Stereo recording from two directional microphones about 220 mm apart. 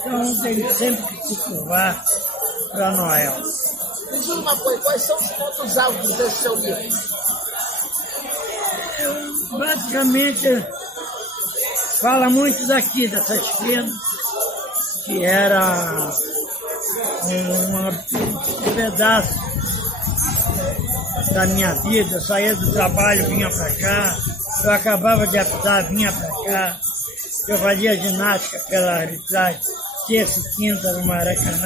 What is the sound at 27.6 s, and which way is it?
Speech, 10° left (ahead or behind).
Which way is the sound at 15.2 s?
5° left (ahead or behind).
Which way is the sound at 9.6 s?
10° left (ahead or behind).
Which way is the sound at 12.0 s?
10° left (ahead or behind).